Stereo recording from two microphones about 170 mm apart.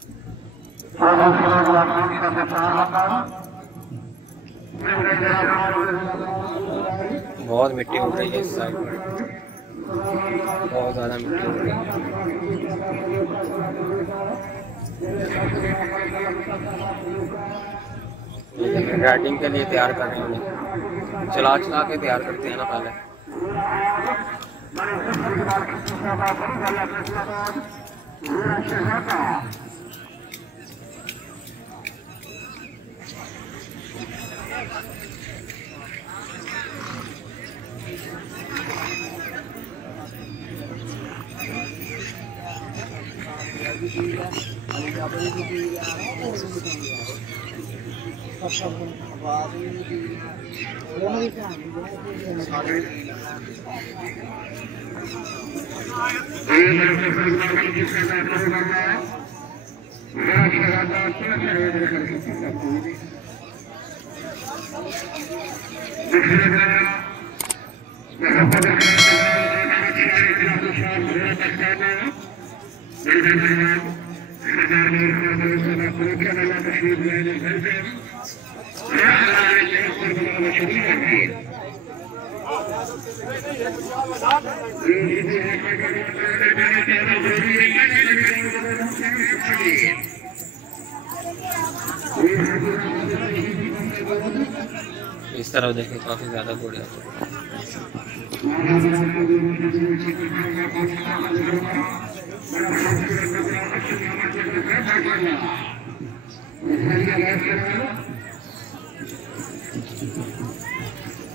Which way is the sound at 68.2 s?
65° left (ahead or behind).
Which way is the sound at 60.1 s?
65° left (ahead or behind).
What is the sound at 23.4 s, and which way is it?
Cattle, 15° right (ahead or behind).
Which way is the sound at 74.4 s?
75° left (ahead or behind).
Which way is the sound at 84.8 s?
90° left.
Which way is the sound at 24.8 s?
10° right (ahead or behind).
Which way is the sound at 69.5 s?
75° left (ahead or behind).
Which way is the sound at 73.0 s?
80° left.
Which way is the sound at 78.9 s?
85° left.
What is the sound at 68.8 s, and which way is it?
Music, centre (ahead or behind).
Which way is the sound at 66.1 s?
70° left (ahead or behind).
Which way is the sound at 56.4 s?
90° left.